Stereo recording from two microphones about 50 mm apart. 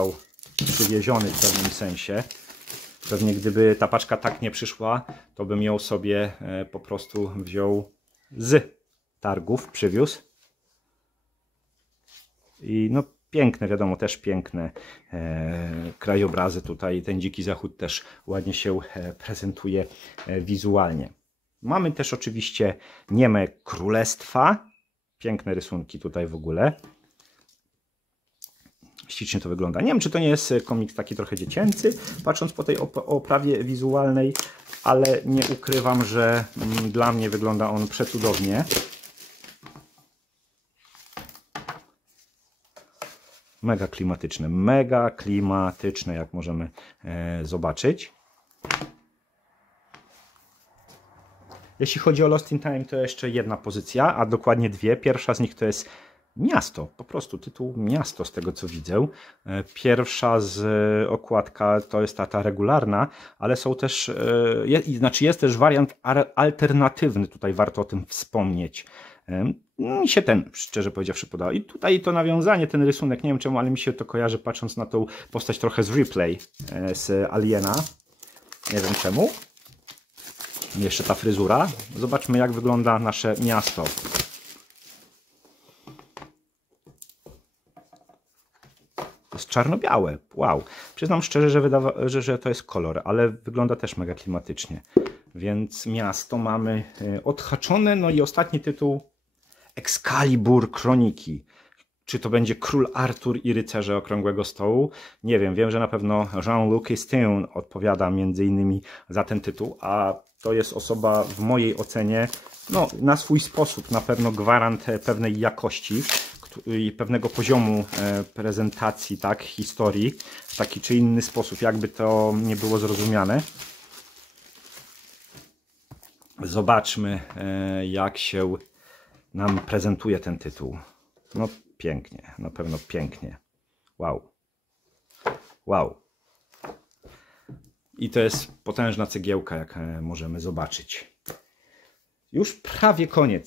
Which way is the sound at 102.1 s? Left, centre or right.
Centre.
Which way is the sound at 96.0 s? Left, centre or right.
Left.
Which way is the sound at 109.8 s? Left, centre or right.
Right.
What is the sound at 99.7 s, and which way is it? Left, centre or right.
Speech, centre.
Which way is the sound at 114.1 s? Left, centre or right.
Centre.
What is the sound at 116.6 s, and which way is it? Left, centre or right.
Speech, centre.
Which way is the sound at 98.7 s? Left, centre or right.
Centre.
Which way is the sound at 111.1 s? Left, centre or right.
Right.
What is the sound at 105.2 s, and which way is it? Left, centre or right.
Speech, centre.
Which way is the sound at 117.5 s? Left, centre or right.
Centre.